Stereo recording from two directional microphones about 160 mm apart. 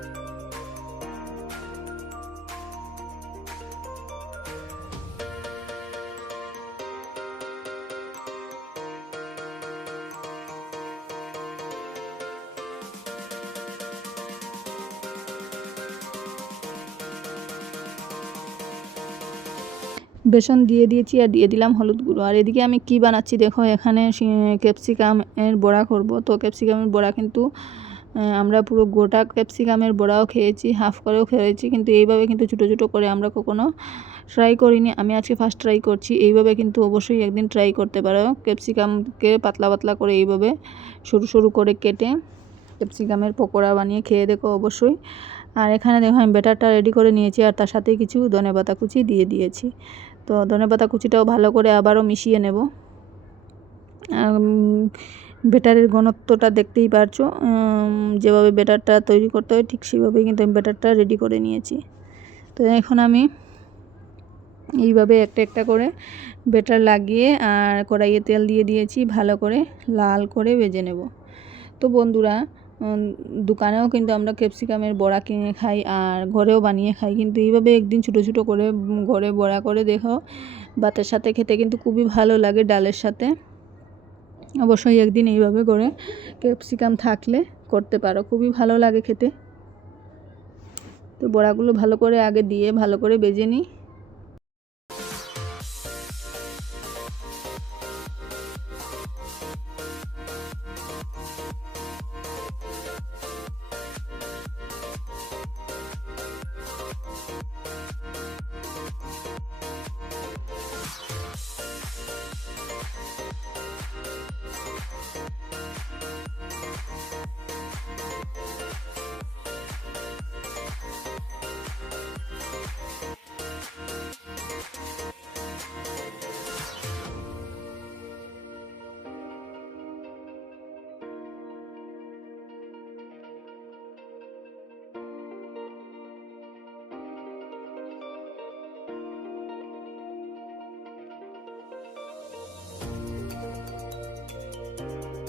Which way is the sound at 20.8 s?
40° right (ahead or behind).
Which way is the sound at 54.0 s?
45° right (ahead or behind).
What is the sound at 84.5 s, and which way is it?
A woman's voice, 45° right (ahead or behind).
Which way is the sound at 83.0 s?
40° right (ahead or behind).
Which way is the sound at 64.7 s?
50° right (ahead or behind).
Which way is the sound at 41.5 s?
40° right (ahead or behind).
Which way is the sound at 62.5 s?
45° right (ahead or behind).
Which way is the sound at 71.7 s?
35° right (ahead or behind).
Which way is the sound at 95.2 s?
Centre (ahead or behind).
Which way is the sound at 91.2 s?
45° right (ahead or behind).